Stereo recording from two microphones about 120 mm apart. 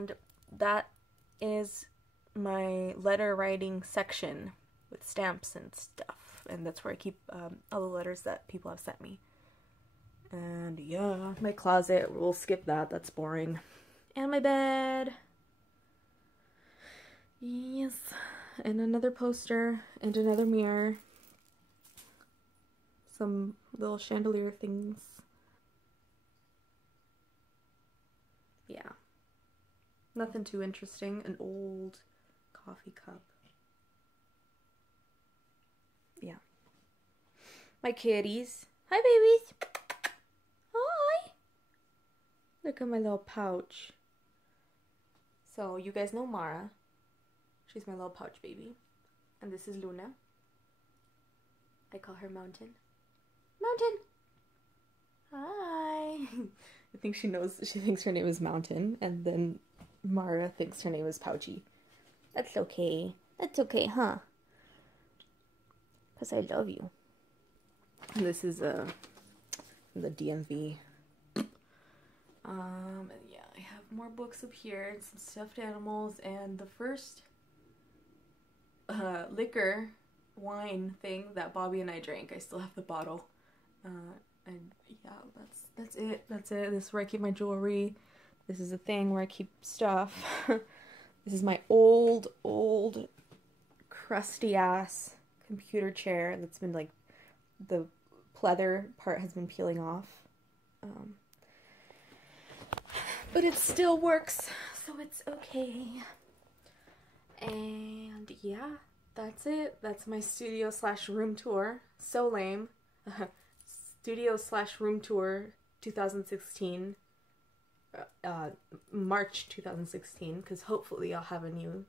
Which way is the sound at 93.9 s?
20° right (ahead or behind).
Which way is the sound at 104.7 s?
10° right (ahead or behind).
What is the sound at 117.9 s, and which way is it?
Speech, 10° right (ahead or behind).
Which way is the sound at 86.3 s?
Centre (ahead or behind).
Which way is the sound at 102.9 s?
75° right (ahead or behind).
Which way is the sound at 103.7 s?
Centre (ahead or behind).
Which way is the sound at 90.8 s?
40° right (ahead or behind).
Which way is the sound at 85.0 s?
30° left (ahead or behind).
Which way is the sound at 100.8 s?
20° right (ahead or behind).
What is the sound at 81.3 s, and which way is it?
Speech, 5° left (ahead or behind).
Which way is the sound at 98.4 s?
25° right (ahead or behind).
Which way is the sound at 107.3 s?
5° right (ahead or behind).